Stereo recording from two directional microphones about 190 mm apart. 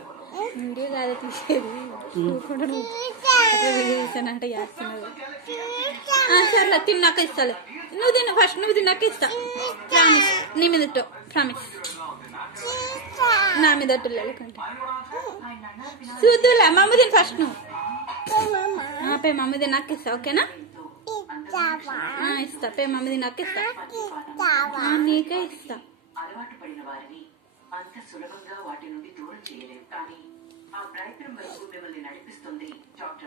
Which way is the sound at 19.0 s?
50° left (ahead or behind).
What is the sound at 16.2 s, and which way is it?
A woman's voice, 55° left (ahead or behind).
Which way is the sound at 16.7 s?
55° left (ahead or behind).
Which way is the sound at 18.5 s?
25° left (ahead or behind).